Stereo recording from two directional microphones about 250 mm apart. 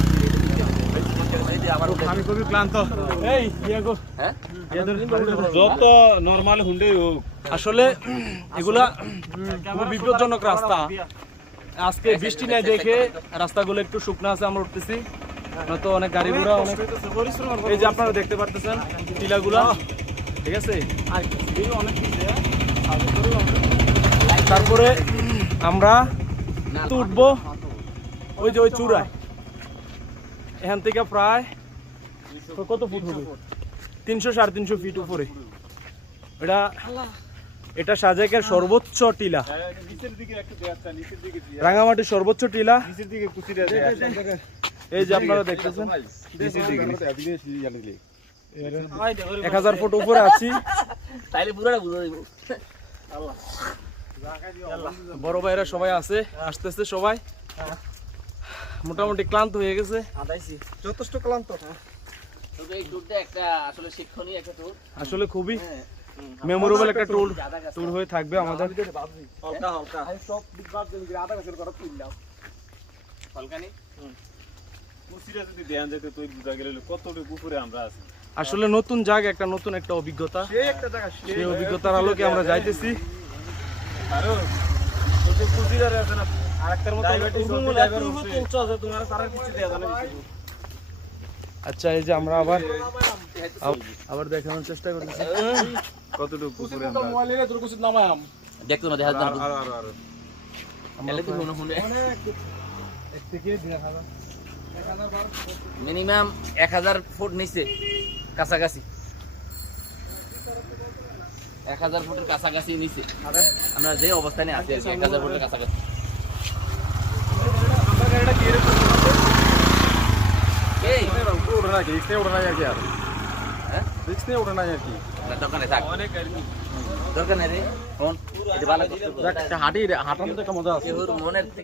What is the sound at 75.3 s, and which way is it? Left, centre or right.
Speech, centre.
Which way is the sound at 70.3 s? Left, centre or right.
Centre.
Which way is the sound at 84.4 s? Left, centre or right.
Centre.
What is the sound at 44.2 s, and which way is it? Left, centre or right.
Speech, left.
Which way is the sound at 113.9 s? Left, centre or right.
Centre.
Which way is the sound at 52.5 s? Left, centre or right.
Centre.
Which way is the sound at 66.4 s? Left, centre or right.
Centre.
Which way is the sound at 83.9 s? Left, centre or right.
Centre.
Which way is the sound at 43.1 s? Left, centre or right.
Left.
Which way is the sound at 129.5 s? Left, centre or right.
Centre.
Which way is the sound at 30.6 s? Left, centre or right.
Centre.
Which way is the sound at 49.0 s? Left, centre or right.
Centre.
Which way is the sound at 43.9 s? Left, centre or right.
Left.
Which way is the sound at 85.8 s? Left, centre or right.
Centre.